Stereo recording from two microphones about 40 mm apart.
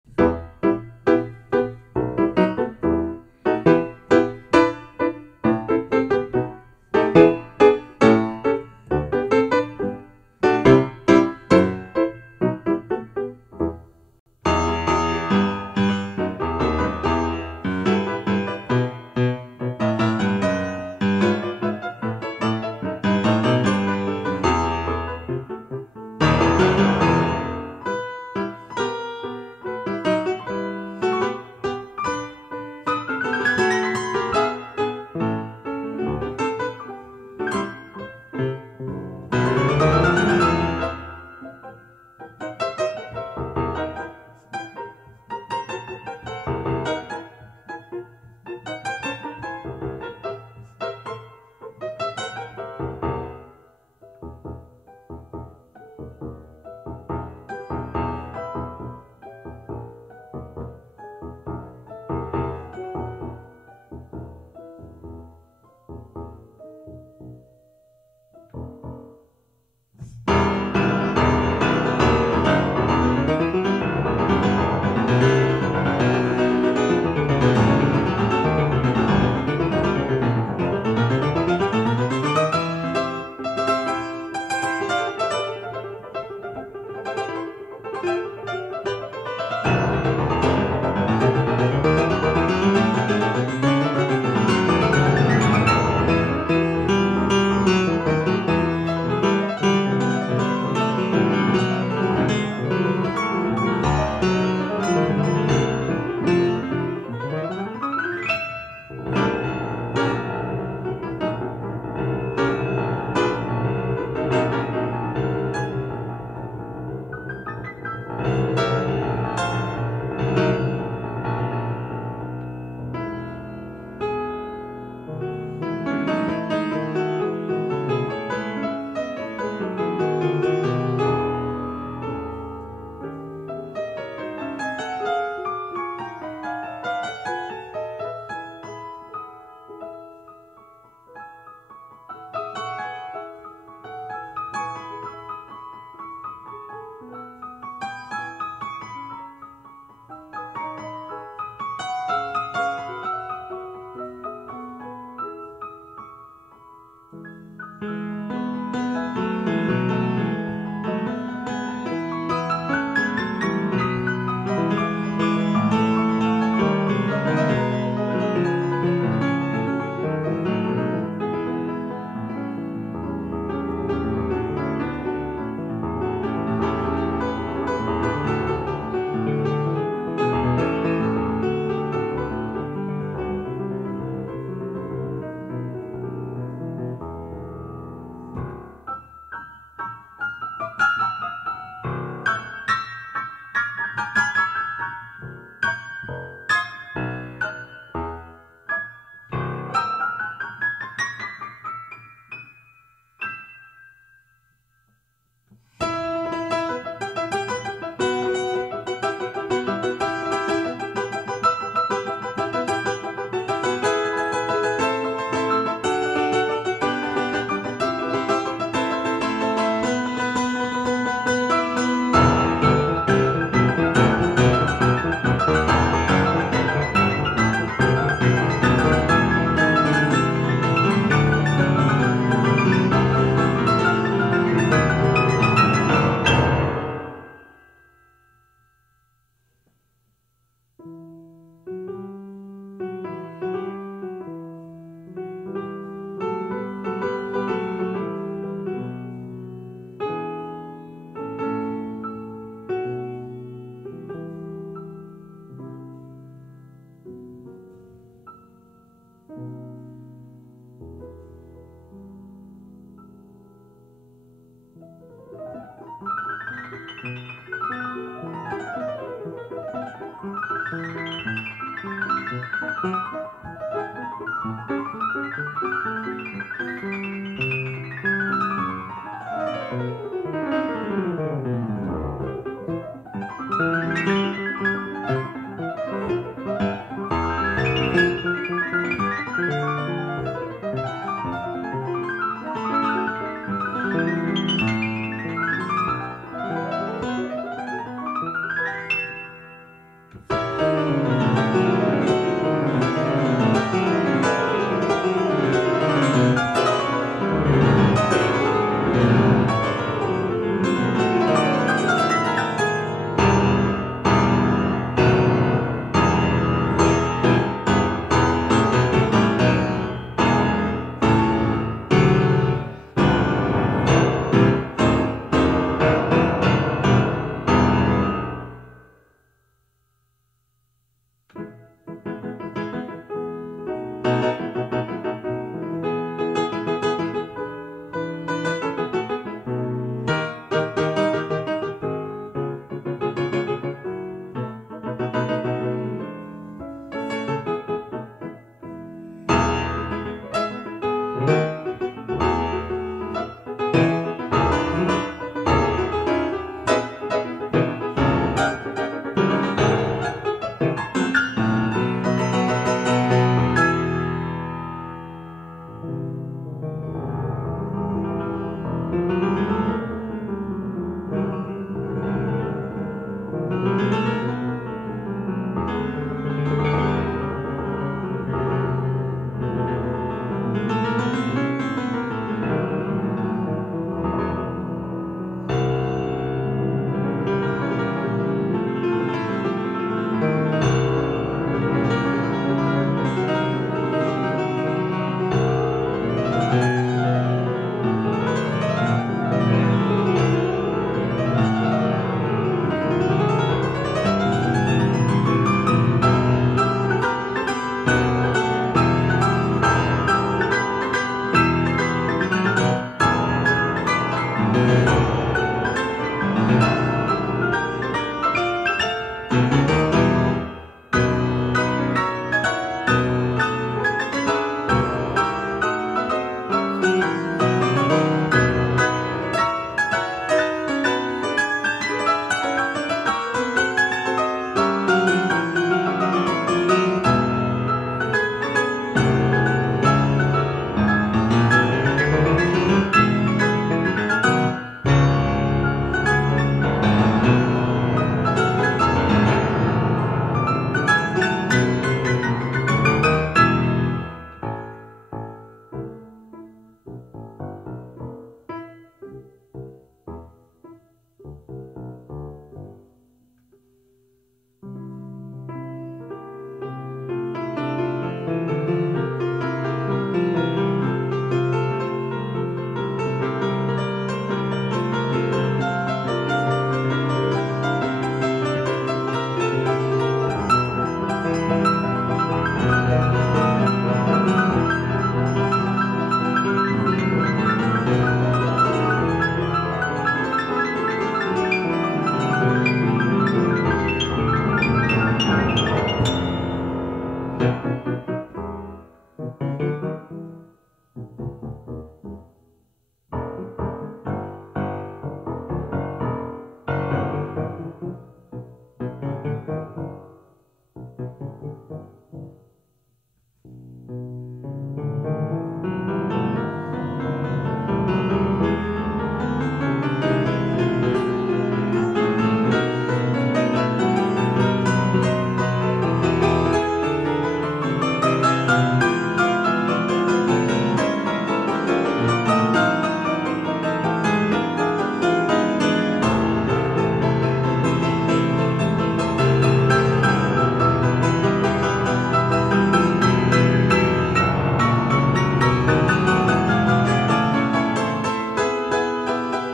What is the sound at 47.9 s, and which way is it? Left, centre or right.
Music, centre.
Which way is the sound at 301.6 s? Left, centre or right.
Centre.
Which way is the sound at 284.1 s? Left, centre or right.
Left.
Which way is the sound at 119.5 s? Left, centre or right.
Centre.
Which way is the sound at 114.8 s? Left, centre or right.
Centre.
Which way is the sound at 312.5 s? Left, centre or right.
Centre.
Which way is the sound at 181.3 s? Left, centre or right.
Centre.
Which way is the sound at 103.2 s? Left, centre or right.
Centre.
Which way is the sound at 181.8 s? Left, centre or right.
Centre.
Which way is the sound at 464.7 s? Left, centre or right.
Centre.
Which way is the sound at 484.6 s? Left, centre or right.
Centre.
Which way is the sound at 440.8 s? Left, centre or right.
Centre.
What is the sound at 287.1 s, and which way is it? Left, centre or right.
Music, centre.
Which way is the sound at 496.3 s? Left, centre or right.
Centre.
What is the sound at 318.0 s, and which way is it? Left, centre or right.
Music, centre.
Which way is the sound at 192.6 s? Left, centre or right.
Centre.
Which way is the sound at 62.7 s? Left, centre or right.
Centre.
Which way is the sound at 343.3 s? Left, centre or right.
Centre.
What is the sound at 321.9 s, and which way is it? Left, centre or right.
Music, centre.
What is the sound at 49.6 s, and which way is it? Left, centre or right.
Music, centre.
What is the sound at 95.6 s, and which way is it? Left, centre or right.
Music, centre.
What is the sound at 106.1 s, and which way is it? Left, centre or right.
Music, centre.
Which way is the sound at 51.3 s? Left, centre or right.
Centre.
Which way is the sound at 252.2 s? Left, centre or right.
Centre.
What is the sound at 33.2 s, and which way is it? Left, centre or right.
Music, centre.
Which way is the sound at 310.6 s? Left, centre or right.
Centre.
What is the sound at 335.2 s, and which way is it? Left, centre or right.
Music, centre.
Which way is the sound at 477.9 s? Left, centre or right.
Centre.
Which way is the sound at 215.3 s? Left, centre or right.
Centre.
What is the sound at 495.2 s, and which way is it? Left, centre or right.
Music, centre.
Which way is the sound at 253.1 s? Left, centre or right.
Centre.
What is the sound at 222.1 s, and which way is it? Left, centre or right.
Music, centre.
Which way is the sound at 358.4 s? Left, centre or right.
Centre.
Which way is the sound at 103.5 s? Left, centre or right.
Centre.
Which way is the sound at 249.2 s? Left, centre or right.
Centre.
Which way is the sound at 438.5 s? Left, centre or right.
Centre.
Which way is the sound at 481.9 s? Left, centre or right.
Centre.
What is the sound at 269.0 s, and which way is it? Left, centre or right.
Music, centre.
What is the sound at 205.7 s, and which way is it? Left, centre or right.
Music, centre.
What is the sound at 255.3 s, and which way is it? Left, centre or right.
Music, left.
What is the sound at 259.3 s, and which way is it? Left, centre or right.
Music, centre.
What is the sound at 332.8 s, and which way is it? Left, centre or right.
Music, centre.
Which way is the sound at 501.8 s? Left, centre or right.
Centre.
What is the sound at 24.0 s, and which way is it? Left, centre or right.
Music, centre.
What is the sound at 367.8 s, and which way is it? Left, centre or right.
Music, centre.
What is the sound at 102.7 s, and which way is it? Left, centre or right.
Piano, centre.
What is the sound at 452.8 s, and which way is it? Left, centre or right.
Music, centre.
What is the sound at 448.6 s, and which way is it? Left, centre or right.
Music, centre.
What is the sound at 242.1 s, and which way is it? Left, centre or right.
Keyboard, centre.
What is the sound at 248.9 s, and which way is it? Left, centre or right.
Music, centre.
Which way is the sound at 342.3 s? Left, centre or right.
Centre.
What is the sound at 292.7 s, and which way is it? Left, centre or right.
Music, centre.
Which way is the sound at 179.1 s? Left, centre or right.
Centre.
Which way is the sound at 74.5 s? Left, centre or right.
Centre.